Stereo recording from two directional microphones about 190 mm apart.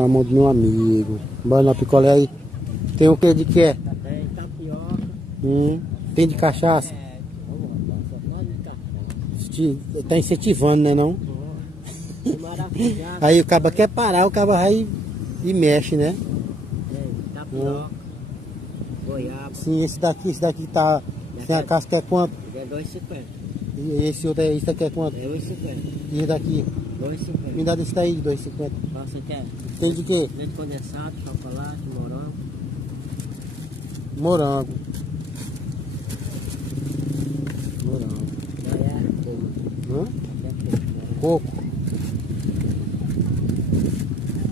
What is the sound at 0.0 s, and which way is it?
Speech, 15° right (ahead or behind).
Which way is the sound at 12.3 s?
35° right (ahead or behind).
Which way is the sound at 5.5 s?
40° right (ahead or behind).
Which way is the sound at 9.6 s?
25° right (ahead or behind).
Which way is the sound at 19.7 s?
15° right (ahead or behind).